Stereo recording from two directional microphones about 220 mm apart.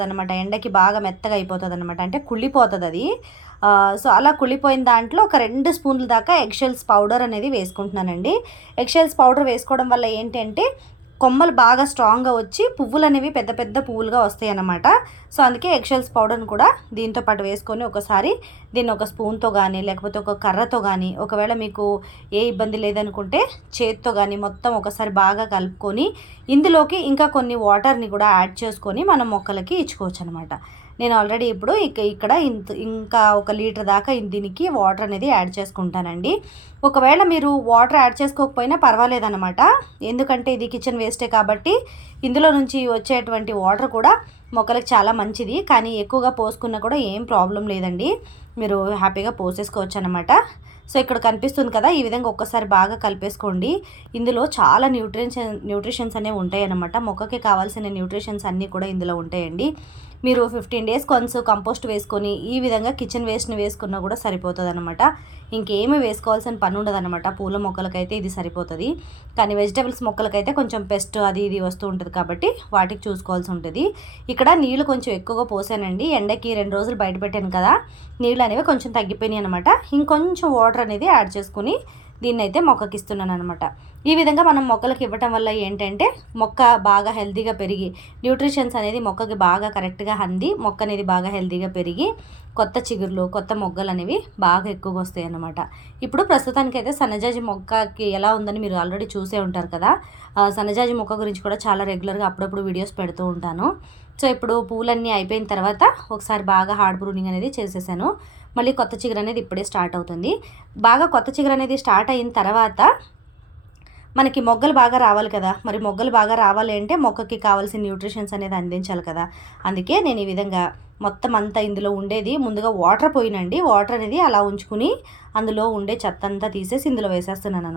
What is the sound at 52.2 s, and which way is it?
A woman's voice, 20° left (ahead or behind).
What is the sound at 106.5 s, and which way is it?
A woman's voice, 25° left (ahead or behind).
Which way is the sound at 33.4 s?
30° left (ahead or behind).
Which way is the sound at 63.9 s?
20° left (ahead or behind).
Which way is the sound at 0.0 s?
25° left (ahead or behind).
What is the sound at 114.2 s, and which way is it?
A woman's voice, 20° left (ahead or behind).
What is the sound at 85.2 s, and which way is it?
A woman's voice, 30° left (ahead or behind).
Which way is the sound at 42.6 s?
25° left (ahead or behind).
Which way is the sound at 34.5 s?
20° left (ahead or behind).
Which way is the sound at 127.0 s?
25° left (ahead or behind).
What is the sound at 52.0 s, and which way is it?
A woman's voice, 30° left (ahead or behind).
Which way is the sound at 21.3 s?
25° left (ahead or behind).